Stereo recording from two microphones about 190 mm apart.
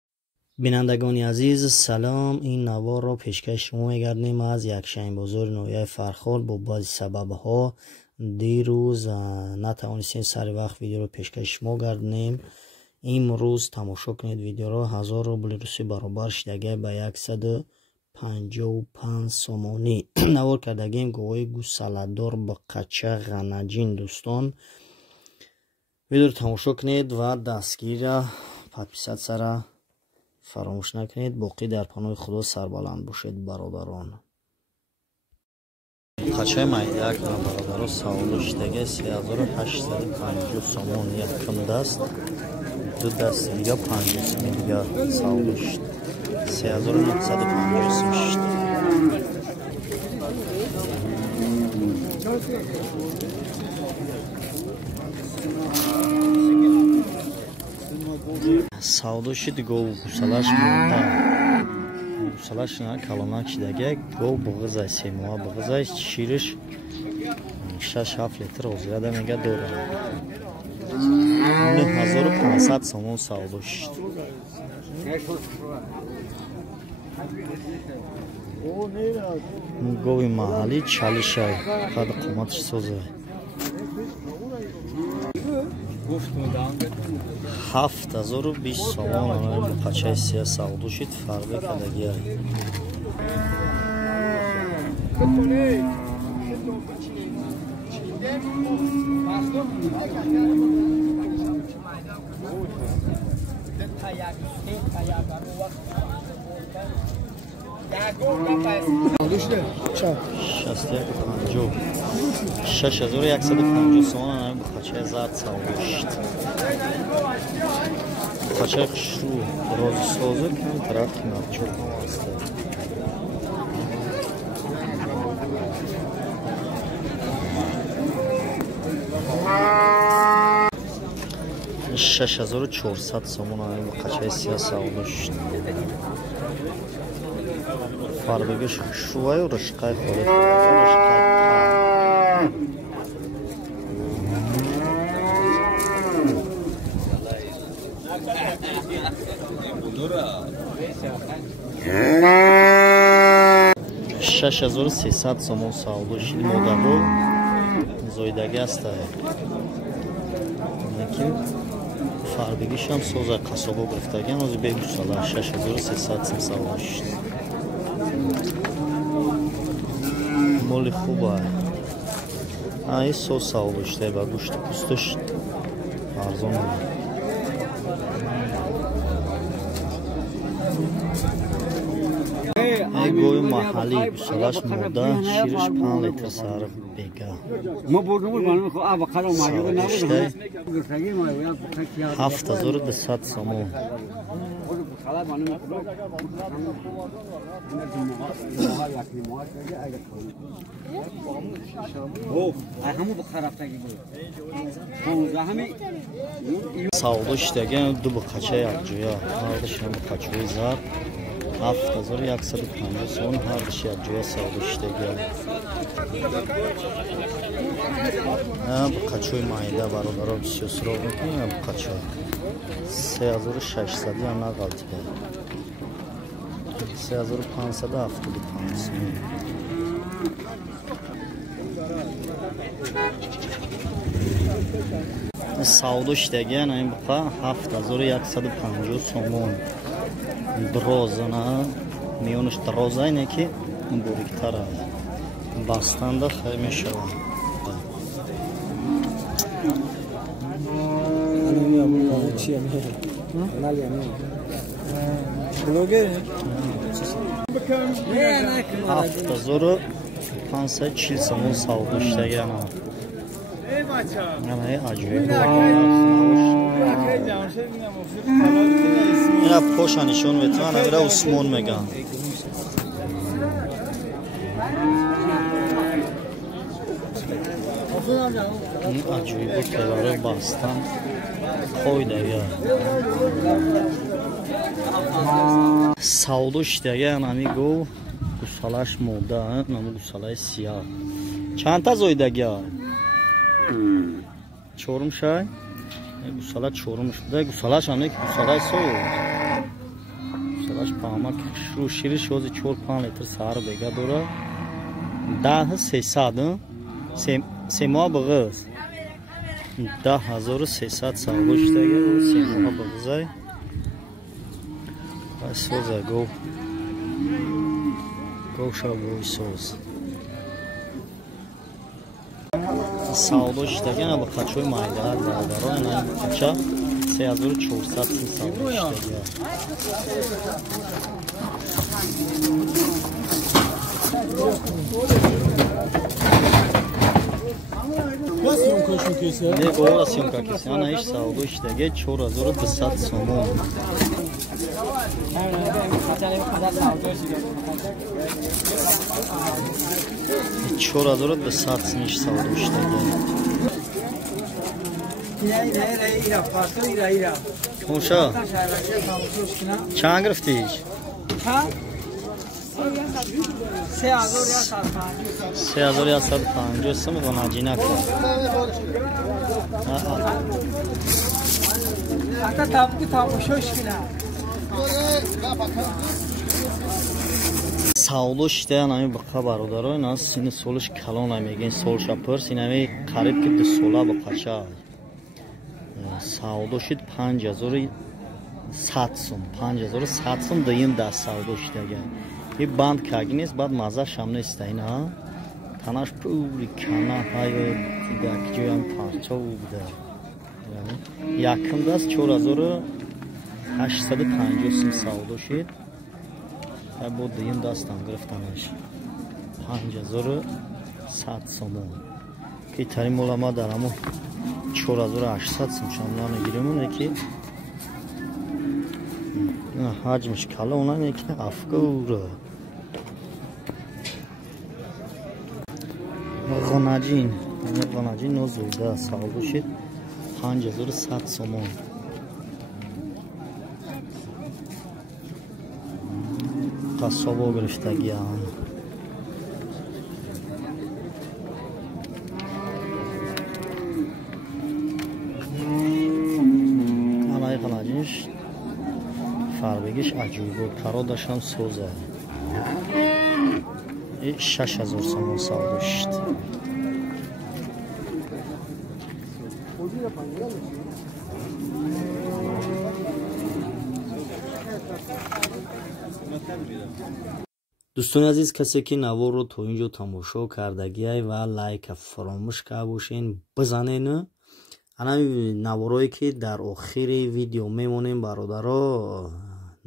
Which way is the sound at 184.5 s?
35° right (ahead or behind).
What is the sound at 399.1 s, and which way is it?
Speech, 10° right (ahead or behind).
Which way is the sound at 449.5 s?
5° right (ahead or behind).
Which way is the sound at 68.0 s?
5° right (ahead or behind).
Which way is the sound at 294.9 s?
10° right (ahead or behind).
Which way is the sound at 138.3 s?
Centre (ahead or behind).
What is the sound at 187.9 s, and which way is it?
Speech, 40° right (ahead or behind).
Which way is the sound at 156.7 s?
40° right (ahead or behind).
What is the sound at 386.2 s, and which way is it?
A man's voice, 5° right (ahead or behind).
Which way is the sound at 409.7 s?
5° right (ahead or behind).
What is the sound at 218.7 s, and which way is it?
A man's voice, 5° left (ahead or behind).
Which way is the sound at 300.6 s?
10° right (ahead or behind).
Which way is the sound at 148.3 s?
30° right (ahead or behind).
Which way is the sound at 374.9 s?
20° right (ahead or behind).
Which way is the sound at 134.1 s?
Centre (ahead or behind).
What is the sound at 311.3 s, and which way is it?
Speech, 55° right (ahead or behind).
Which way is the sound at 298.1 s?
25° left (ahead or behind).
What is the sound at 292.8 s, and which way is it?
Livestock, 65° right (ahead or behind).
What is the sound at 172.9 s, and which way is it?
A man's voice, centre (ahead or behind).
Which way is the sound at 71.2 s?
60° right (ahead or behind).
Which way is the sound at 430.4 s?
5° right (ahead or behind).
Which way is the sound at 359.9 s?
5° right (ahead or behind).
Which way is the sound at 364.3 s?
Centre (ahead or behind).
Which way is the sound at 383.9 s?
Centre (ahead or behind).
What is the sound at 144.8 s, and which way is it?
Livestock, 50° left (ahead or behind).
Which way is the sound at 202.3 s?
55° right (ahead or behind).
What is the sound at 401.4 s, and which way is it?
Speech, 5° right (ahead or behind).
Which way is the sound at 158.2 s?
Centre (ahead or behind).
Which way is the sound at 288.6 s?
10° right (ahead or behind).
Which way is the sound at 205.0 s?
60° right (ahead or behind).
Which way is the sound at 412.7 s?
5° right (ahead or behind).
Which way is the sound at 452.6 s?
30° left (ahead or behind).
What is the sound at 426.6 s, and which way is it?
Speech, 10° right (ahead or behind).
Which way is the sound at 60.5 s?
60° right (ahead or behind).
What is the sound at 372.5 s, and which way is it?
Speech, centre (ahead or behind).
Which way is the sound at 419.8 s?
5° left (ahead or behind).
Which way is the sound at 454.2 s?
Centre (ahead or behind).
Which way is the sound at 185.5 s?
Centre (ahead or behind).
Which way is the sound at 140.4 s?
65° right (ahead or behind).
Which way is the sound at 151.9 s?
55° left (ahead or behind).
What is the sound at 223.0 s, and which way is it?
A man's voice, centre (ahead or behind).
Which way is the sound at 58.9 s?
Centre (ahead or behind).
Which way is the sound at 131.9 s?
5° right (ahead or behind).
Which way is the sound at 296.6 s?
Centre (ahead or behind).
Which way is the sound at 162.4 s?
Centre (ahead or behind).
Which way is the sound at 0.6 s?
40° left (ahead or behind).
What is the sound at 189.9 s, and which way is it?
A man's voice, centre (ahead or behind).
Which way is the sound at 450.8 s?
Centre (ahead or behind).